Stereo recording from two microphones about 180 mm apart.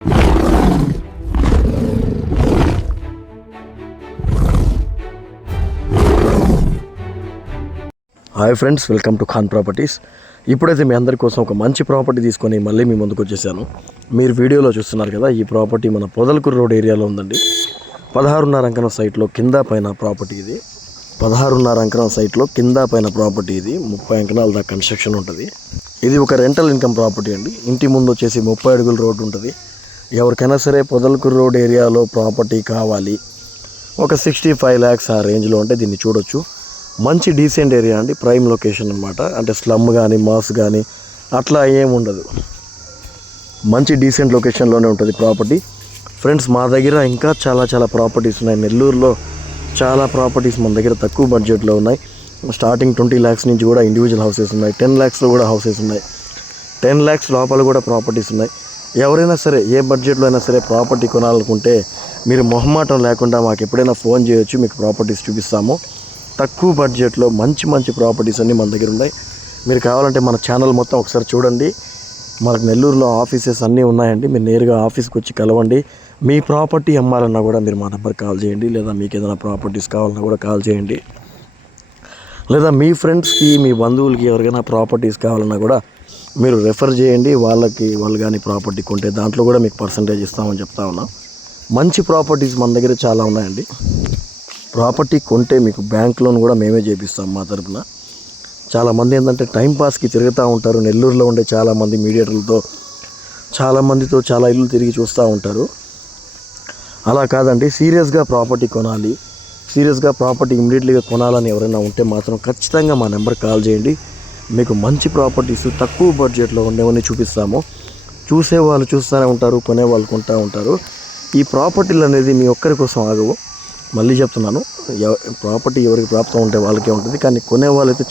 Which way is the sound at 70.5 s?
25° right (ahead or behind).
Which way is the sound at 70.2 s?
15° right (ahead or behind).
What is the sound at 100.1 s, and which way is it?
Speech, 10° left (ahead or behind).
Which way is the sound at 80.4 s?
10° right (ahead or behind).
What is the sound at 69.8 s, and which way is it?
Speech, centre (ahead or behind).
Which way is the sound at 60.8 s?
20° right (ahead or behind).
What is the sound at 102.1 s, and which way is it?
Speech, 10° left (ahead or behind).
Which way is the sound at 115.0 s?
15° right (ahead or behind).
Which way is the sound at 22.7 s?
Centre (ahead or behind).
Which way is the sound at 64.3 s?
10° right (ahead or behind).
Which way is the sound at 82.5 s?
10° right (ahead or behind).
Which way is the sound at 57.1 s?
5° right (ahead or behind).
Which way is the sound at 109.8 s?
20° right (ahead or behind).